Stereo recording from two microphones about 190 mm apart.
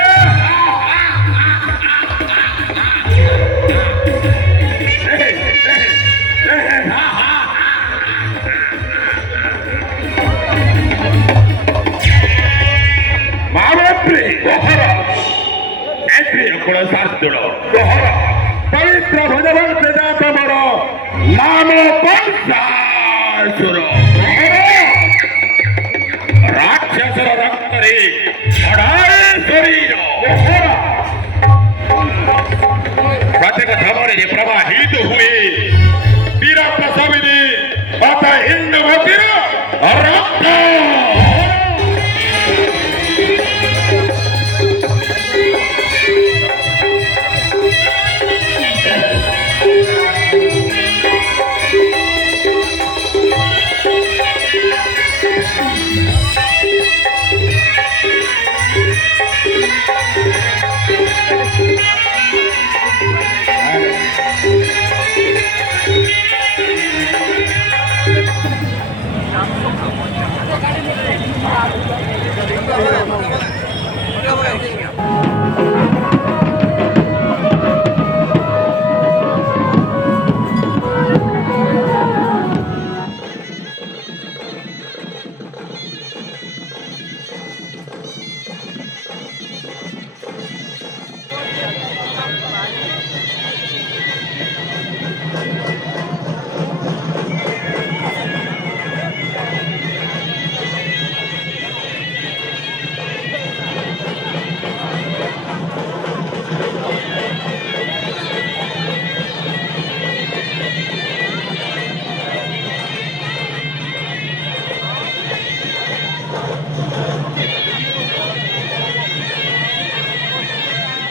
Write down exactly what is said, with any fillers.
पवित्र भगवान वेदांत बरो नामो पंचासुर राक्षसर रक्तरे छड़ाए शरीर प्रत्येक धमनी प्रवाहित हुए वीर प्रसविनी अतः हिंदवतीर रक्त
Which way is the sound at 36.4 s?
50° left (ahead or behind).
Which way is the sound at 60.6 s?
70° left (ahead or behind).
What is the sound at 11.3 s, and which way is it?
Music, 65° left (ahead or behind).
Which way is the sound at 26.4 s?
65° left (ahead or behind).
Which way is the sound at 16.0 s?
60° left (ahead or behind).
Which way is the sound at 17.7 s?
65° left (ahead or behind).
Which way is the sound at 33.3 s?
60° left (ahead or behind).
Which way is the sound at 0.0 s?
60° left (ahead or behind).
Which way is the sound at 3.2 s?
70° left (ahead or behind).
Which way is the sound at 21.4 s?
60° left (ahead or behind).